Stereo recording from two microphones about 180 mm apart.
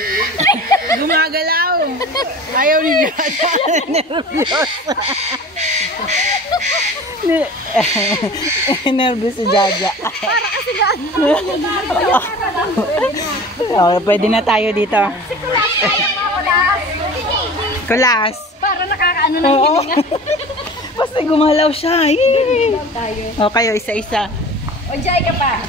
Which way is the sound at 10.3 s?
65° left (ahead or behind).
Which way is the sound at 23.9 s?
5° left (ahead or behind).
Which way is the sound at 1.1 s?
60° right (ahead or behind).